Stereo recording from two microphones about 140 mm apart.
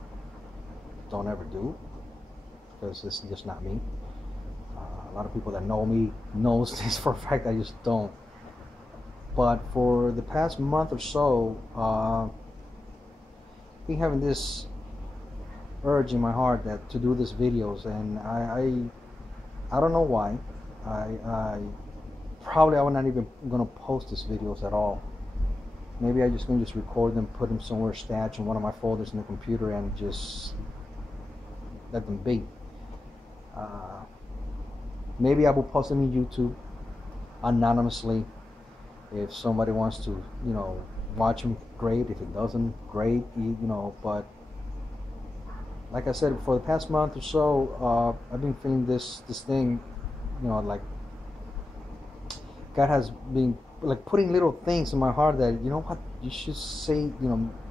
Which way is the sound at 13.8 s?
Centre (ahead or behind).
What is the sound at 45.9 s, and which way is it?
A woman's voice, centre (ahead or behind).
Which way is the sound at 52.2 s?
Centre (ahead or behind).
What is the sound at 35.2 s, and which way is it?
Speech, centre (ahead or behind).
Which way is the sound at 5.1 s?
10° right (ahead or behind).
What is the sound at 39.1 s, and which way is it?
A woman's voice, centre (ahead or behind).